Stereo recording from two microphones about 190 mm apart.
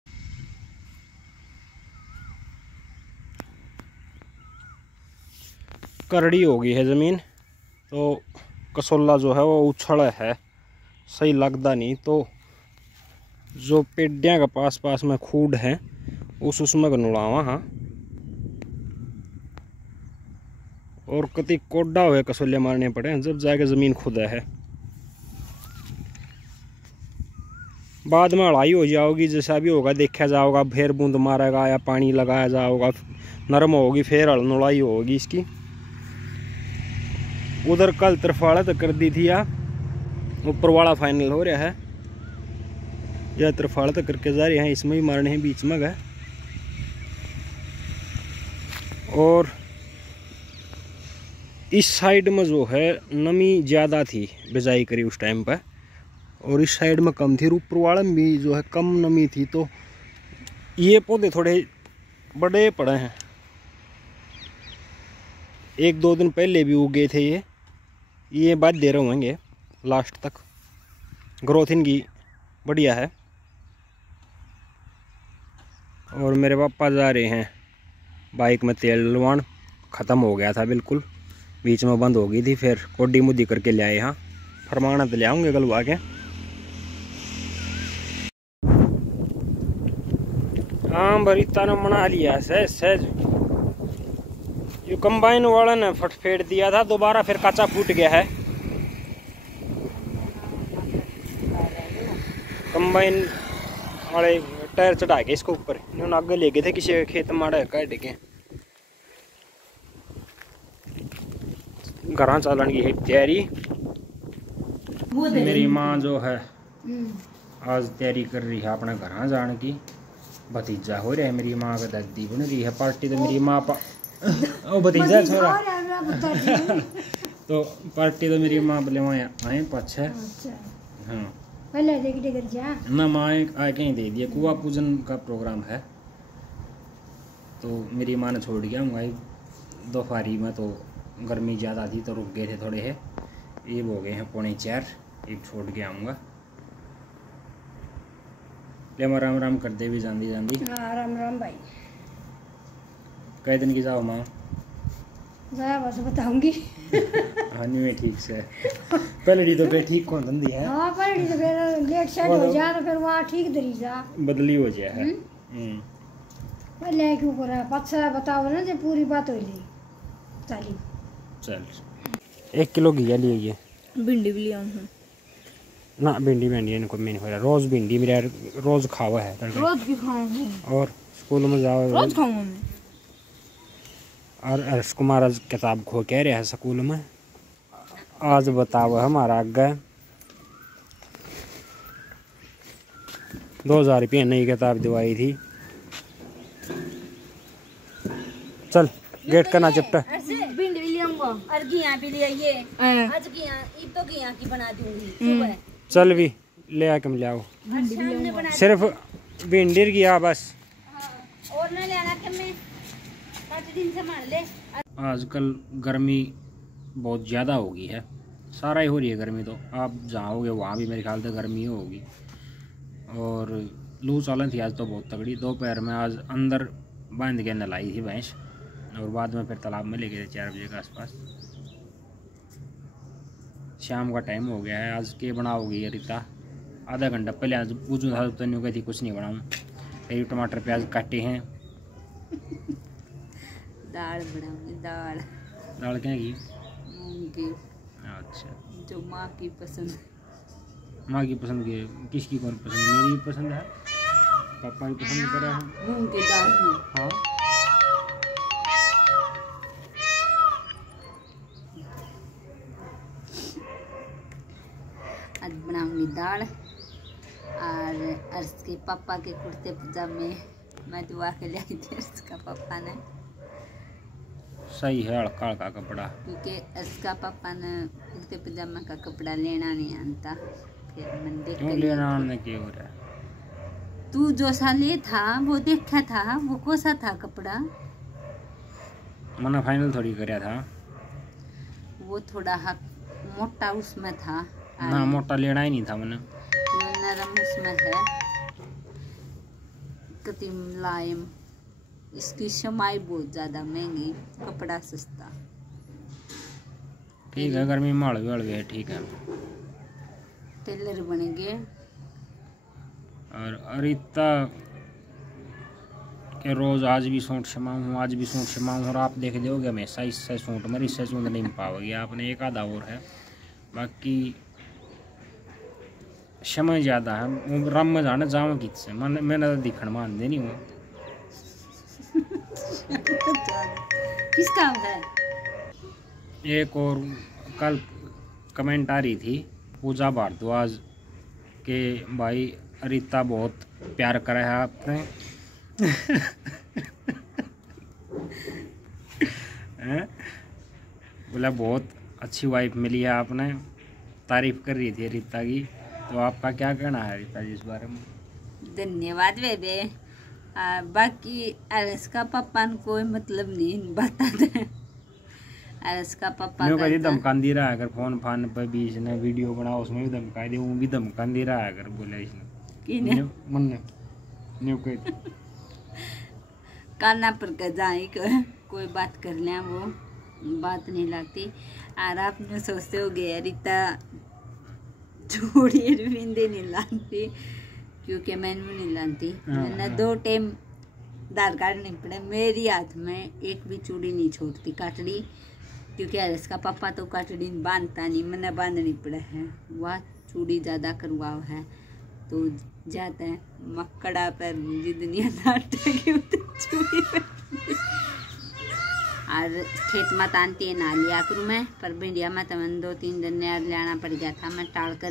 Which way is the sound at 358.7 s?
10° right (ahead or behind).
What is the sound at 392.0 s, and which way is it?
A child's voice, 15° right (ahead or behind).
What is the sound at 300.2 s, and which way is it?
A woman's voice, 15° right (ahead or behind).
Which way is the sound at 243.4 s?
10° right (ahead or behind).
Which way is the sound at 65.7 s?
5° right (ahead or behind).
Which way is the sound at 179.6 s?
Centre (ahead or behind).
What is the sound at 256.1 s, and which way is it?
A child's voice, 15° right (ahead or behind).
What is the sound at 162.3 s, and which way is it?
Speech, 20° right (ahead or behind).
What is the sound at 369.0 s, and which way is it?
Speech, 5° left (ahead or behind).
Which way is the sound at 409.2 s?
15° right (ahead or behind).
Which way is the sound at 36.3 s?
65° right (ahead or behind).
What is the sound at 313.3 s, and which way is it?
Speech, centre (ahead or behind).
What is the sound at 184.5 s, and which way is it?
Speech, 15° right (ahead or behind).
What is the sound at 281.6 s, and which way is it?
Speech, centre (ahead or behind).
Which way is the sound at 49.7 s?
70° right (ahead or behind).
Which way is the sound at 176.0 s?
15° right (ahead or behind).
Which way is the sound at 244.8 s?
10° right (ahead or behind).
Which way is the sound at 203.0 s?
55° right (ahead or behind).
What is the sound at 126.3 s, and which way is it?
Speech, 35° right (ahead or behind).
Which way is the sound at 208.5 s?
15° right (ahead or behind).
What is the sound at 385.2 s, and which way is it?
A woman's voice, 15° right (ahead or behind).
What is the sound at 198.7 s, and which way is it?
Speech, 10° right (ahead or behind).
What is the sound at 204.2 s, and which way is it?
A woman's voice, 60° right (ahead or behind).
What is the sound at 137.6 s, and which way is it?
Speech, 20° right (ahead or behind).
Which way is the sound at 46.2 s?
65° right (ahead or behind).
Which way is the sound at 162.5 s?
5° left (ahead or behind).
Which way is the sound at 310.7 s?
20° right (ahead or behind).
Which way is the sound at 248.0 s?
Centre (ahead or behind).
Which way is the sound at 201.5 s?
70° right (ahead or behind).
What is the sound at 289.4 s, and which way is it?
Speech, centre (ahead or behind).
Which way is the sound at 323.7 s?
Centre (ahead or behind).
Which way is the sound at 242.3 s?
20° right (ahead or behind).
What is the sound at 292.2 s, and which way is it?
A woman's voice, 15° right (ahead or behind).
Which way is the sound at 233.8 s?
5° right (ahead or behind).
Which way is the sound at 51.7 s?
5° right (ahead or behind).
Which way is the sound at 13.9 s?
5° right (ahead or behind).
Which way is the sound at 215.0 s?
5° right (ahead or behind).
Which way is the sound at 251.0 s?
Centre (ahead or behind).